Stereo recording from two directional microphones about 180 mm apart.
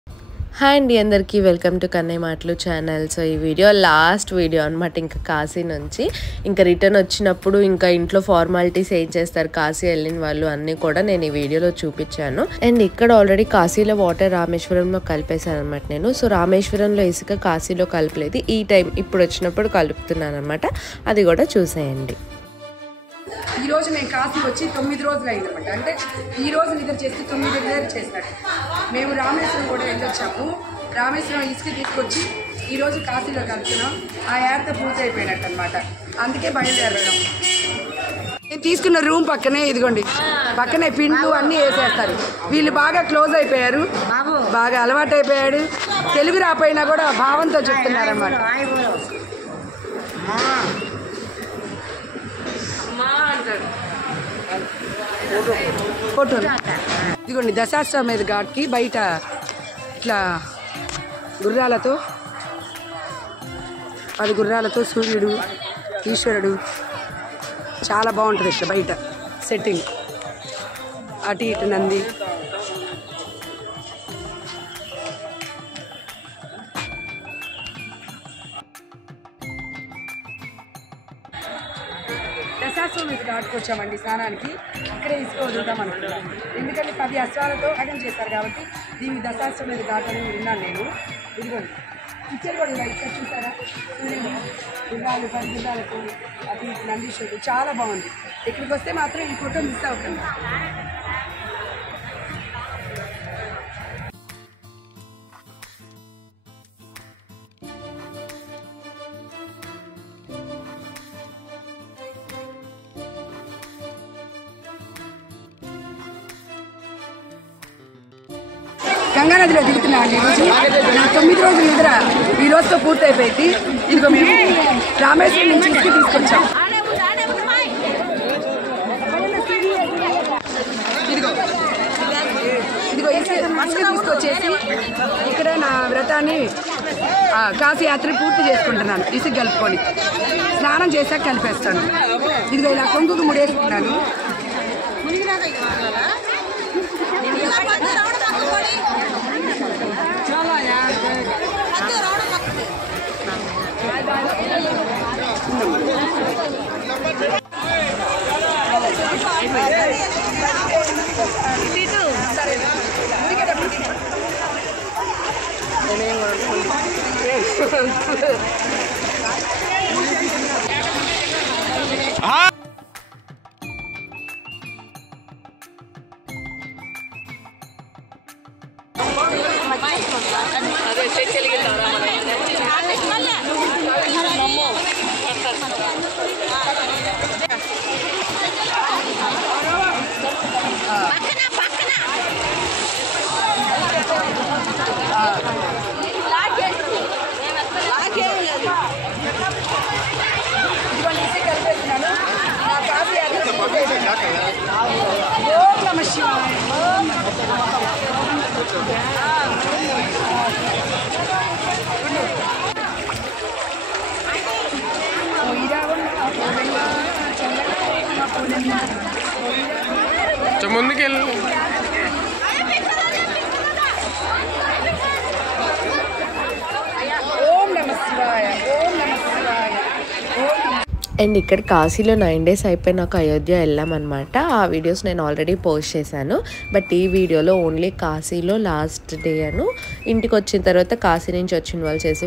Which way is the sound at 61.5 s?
35° left (ahead or behind).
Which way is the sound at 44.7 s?
10° left (ahead or behind).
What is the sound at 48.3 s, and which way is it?
Speech, 85° right.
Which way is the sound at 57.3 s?
Centre (ahead or behind).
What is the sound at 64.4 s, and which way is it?
A man's voice, 10° left (ahead or behind).